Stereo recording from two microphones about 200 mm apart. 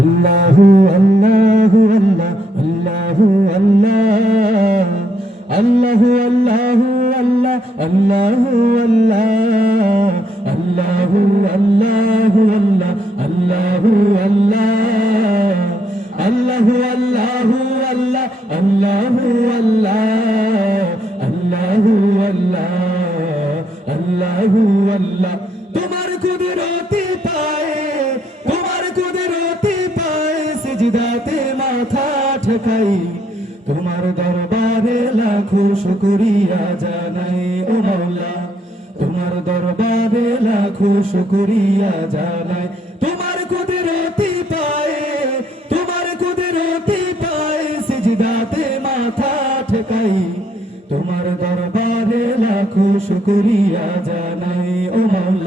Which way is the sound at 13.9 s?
45° right (ahead or behind).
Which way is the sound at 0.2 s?
45° right (ahead or behind).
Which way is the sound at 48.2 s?
45° right (ahead or behind).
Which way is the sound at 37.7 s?
45° right (ahead or behind).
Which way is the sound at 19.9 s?
45° right (ahead or behind).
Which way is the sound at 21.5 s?
45° right (ahead or behind).